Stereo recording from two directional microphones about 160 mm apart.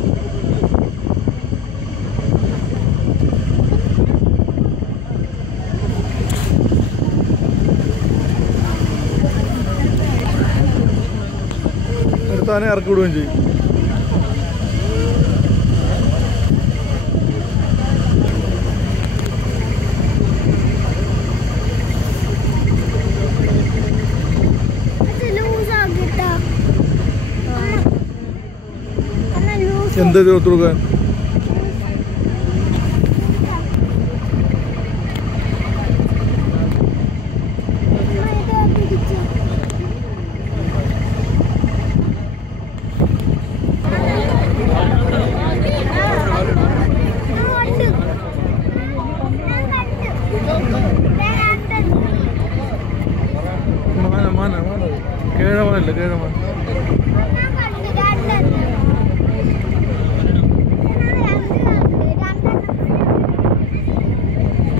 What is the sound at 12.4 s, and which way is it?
Speech, centre (ahead or behind).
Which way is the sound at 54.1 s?
5° right (ahead or behind).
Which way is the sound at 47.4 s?
45° left (ahead or behind).